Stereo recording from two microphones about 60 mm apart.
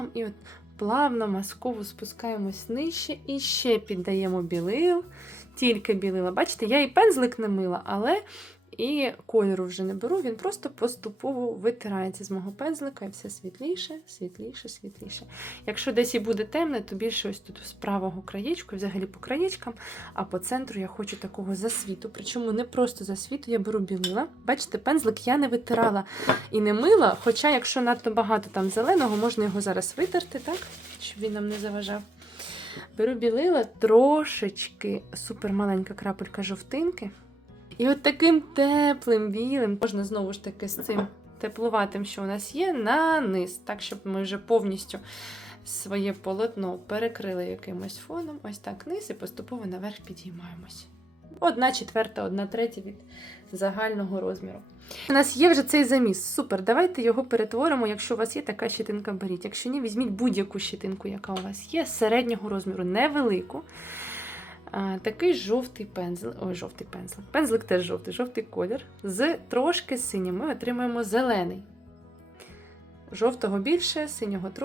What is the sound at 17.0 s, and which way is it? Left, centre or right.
A woman's voice, right.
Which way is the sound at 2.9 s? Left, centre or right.
Left.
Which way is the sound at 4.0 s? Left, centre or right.
Right.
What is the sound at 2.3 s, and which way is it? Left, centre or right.
Speech, left.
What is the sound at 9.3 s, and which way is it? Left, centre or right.
A woman's voice, right.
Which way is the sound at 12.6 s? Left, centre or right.
Right.